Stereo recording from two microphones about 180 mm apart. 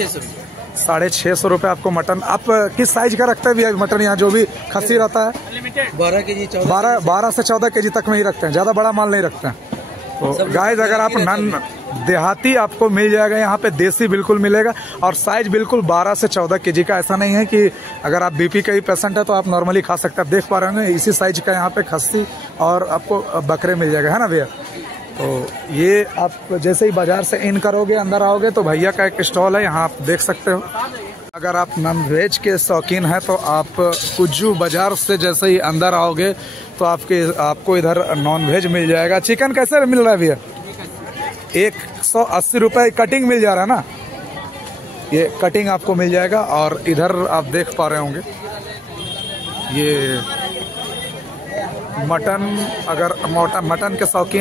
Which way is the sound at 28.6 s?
10° right (ahead or behind).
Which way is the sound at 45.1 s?
15° right (ahead or behind).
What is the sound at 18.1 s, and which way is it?
Speech, centre (ahead or behind).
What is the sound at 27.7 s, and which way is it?
A man's voice, 30° right (ahead or behind).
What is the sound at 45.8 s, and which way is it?
A man's voice, 10° left (ahead or behind).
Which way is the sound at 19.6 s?
5° right (ahead or behind).